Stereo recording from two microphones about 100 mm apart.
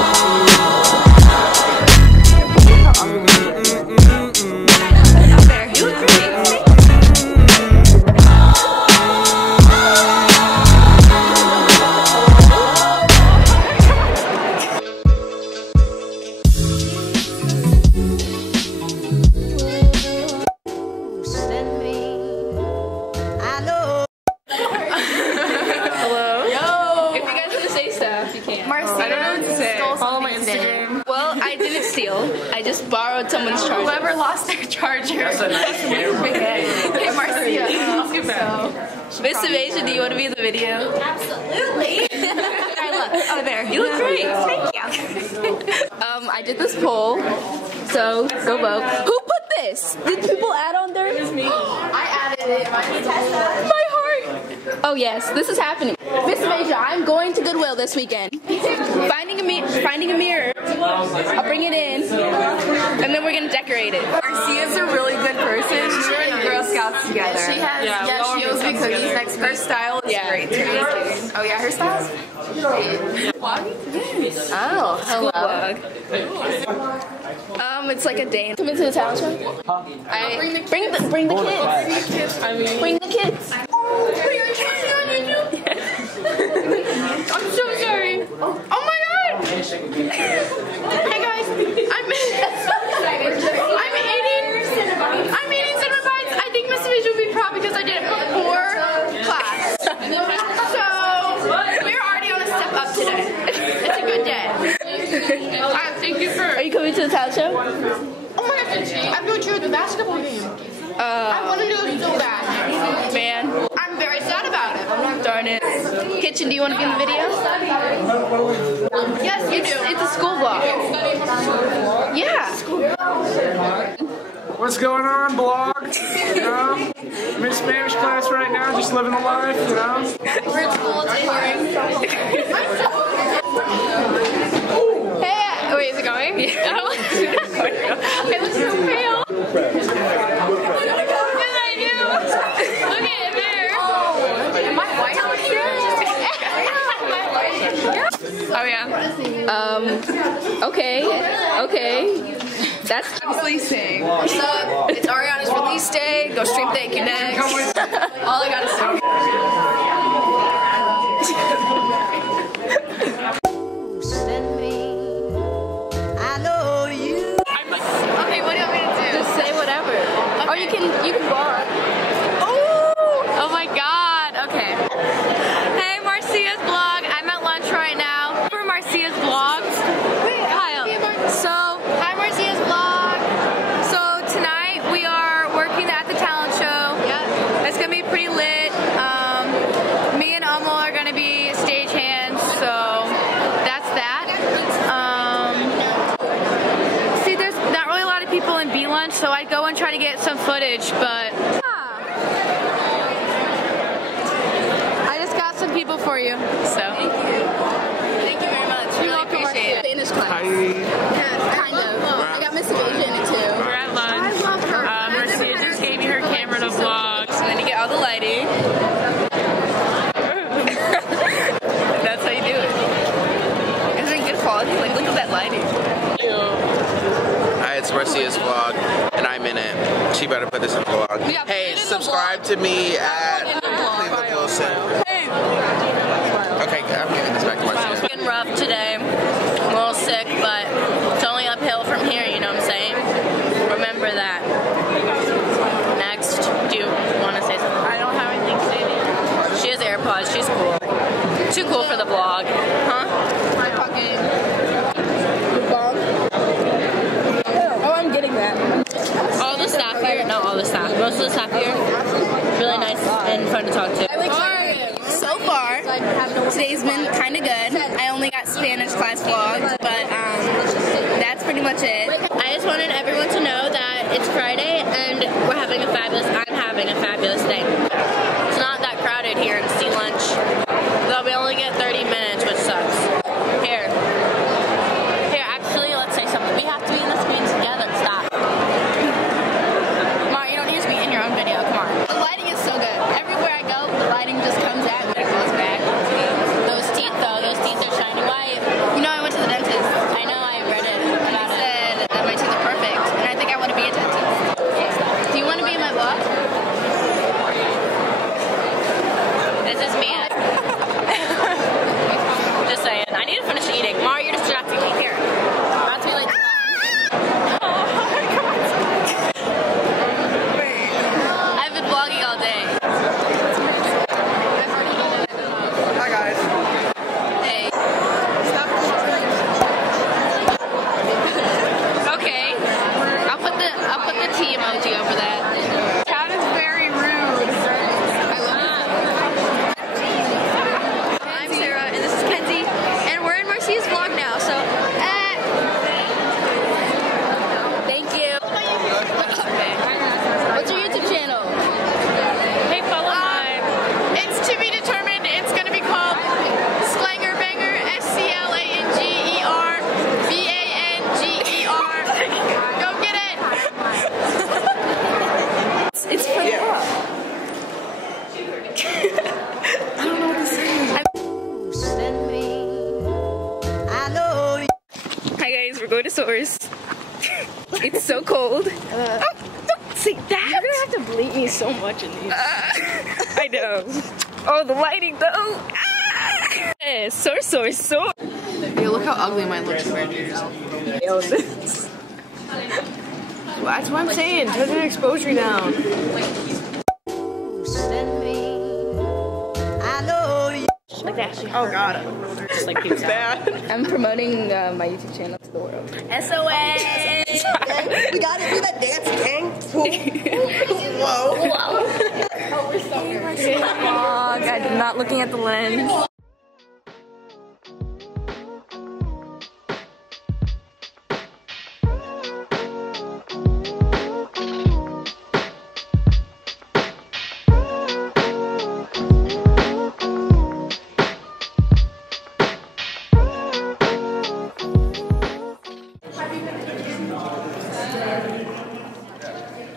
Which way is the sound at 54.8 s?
Centre (ahead or behind).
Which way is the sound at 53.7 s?
5° right (ahead or behind).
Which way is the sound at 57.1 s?
20° left (ahead or behind).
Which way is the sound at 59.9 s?
20° right (ahead or behind).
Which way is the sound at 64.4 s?
20° right (ahead or behind).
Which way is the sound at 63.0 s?
5° right (ahead or behind).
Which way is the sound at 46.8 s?
Centre (ahead or behind).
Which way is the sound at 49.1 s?
20° right (ahead or behind).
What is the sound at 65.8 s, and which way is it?
A woman's voice, 5° right (ahead or behind).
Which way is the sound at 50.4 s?
45° right (ahead or behind).